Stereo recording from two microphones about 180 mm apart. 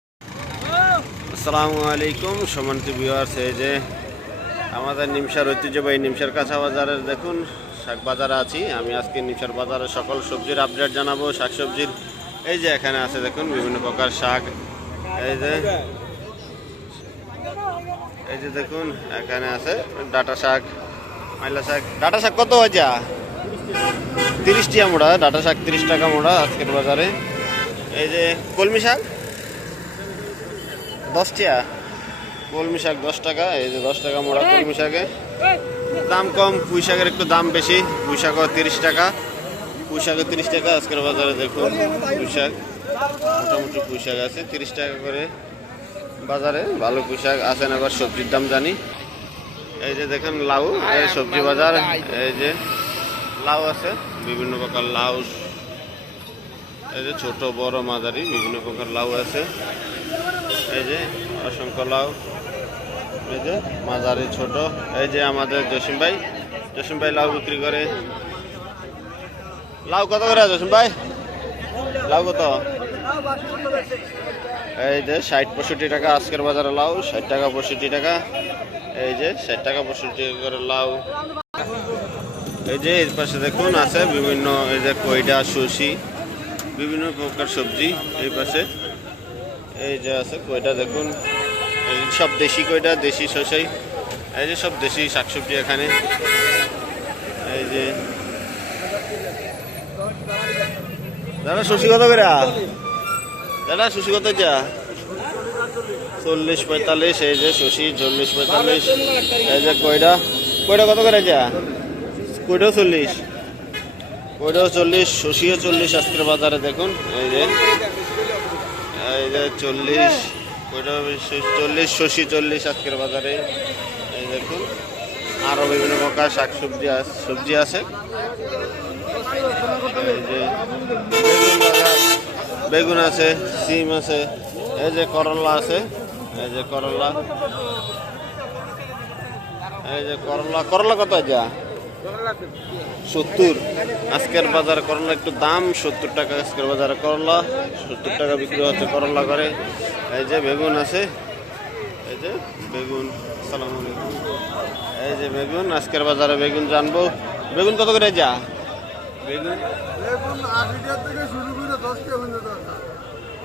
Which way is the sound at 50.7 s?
20° right (ahead or behind).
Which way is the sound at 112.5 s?
10° right (ahead or behind).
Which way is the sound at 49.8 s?
5° right (ahead or behind).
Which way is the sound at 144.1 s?
5° right (ahead or behind).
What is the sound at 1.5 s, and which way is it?
Speech, 5° right (ahead or behind).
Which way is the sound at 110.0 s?
10° right (ahead or behind).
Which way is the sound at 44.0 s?
Centre (ahead or behind).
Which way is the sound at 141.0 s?
15° right (ahead or behind).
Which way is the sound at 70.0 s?
5° right (ahead or behind).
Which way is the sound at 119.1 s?
Centre (ahead or behind).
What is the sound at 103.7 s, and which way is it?
A man's voice, 5° right (ahead or behind).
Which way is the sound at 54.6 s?
Centre (ahead or behind).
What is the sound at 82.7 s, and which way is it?
Speech, centre (ahead or behind).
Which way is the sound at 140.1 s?
Centre (ahead or behind).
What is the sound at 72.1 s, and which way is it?
A man's voice, 15° right (ahead or behind).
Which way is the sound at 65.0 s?
Centre (ahead or behind).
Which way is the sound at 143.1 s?
20° right (ahead or behind).